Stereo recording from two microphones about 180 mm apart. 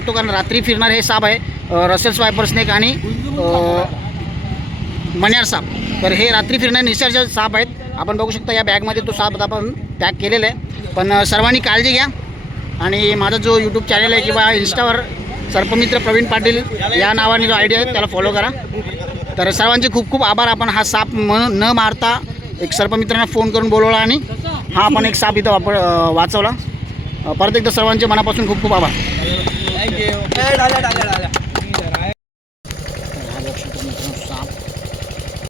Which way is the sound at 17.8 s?
5° right (ahead or behind).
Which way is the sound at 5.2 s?
5° right (ahead or behind).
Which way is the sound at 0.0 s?
5° right (ahead or behind).